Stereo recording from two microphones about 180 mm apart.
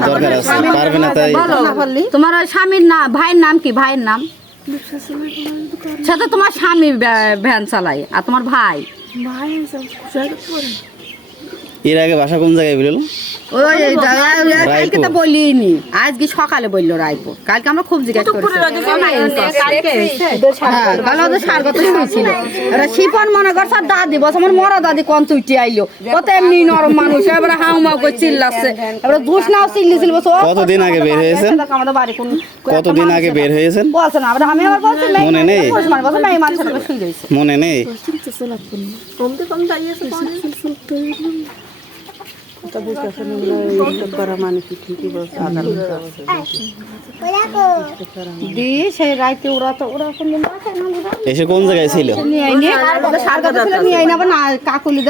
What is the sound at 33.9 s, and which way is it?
Speech, 5° right (ahead or behind).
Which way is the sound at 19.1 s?
5° right (ahead or behind).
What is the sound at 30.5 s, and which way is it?
Speech, 45° right (ahead or behind).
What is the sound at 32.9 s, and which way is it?
Speech, 45° right (ahead or behind).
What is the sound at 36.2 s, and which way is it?
Speech, 5° right (ahead or behind).